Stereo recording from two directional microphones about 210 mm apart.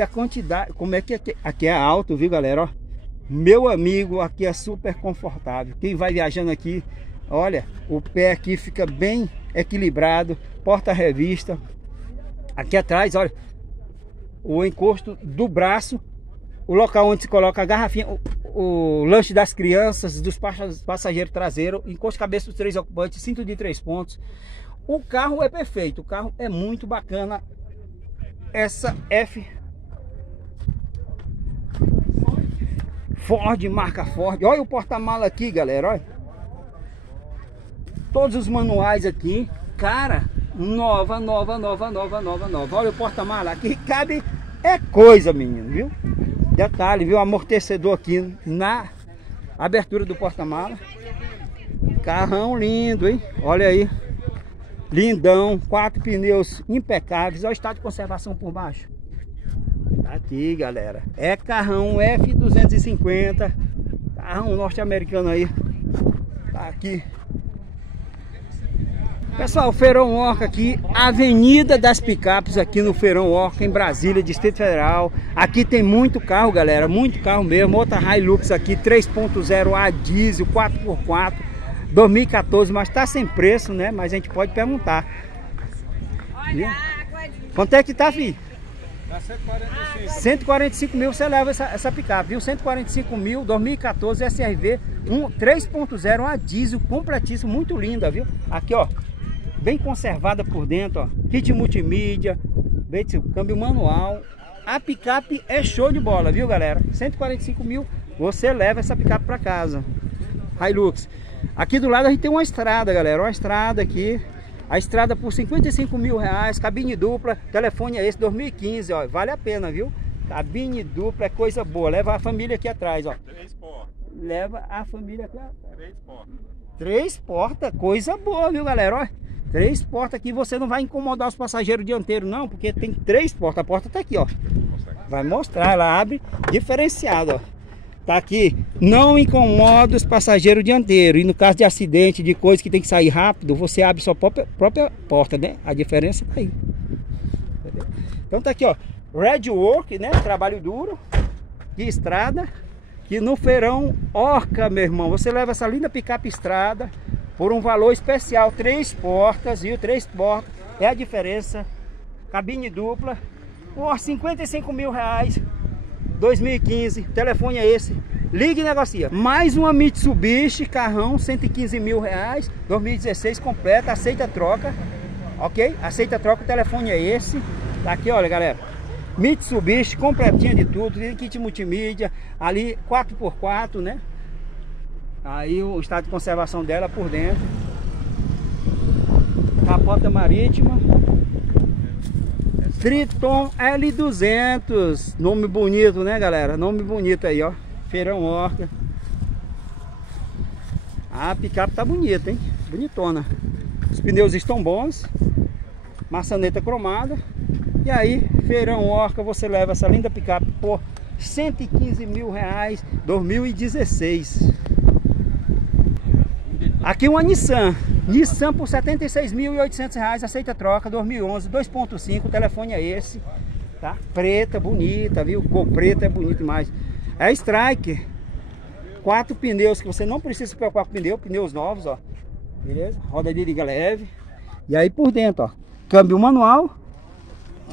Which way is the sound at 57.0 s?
10° left (ahead or behind).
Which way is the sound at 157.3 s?
10° left (ahead or behind).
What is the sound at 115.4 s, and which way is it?
Speech, 15° left (ahead or behind).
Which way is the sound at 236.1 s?
5° left (ahead or behind).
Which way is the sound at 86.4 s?
50° left (ahead or behind).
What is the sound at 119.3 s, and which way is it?
Speech, 5° left (ahead or behind).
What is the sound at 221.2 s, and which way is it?
Speech, 15° left (ahead or behind).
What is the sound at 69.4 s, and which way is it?
Speech, 15° left (ahead or behind).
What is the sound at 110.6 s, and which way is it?
Speech, 25° left (ahead or behind).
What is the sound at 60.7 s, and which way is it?
Speech, 5° right (ahead or behind).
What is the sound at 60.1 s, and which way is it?
Speech, 10° left (ahead or behind).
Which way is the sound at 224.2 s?
20° left (ahead or behind).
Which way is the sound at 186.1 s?
20° left (ahead or behind).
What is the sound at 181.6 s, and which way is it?
Speech, 5° left (ahead or behind).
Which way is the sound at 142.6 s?
40° left (ahead or behind).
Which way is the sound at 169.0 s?
10° left (ahead or behind).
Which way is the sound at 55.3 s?
20° left (ahead or behind).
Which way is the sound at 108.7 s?
Centre (ahead or behind).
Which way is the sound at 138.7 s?
45° left (ahead or behind).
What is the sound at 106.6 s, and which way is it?
Speech, 5° left (ahead or behind).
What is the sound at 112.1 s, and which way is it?
Speech, 20° left (ahead or behind).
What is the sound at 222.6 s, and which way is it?
Speech, 20° left (ahead or behind).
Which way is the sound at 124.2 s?
15° left (ahead or behind).